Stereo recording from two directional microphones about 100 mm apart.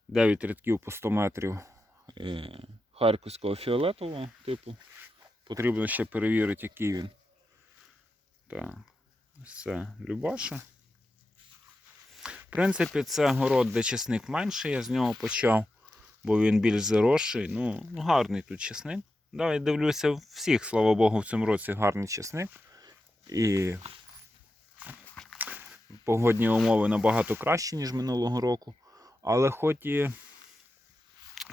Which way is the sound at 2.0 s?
55° right (ahead or behind).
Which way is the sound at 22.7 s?
40° right (ahead or behind).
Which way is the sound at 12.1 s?
10° right (ahead or behind).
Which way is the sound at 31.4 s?
Centre (ahead or behind).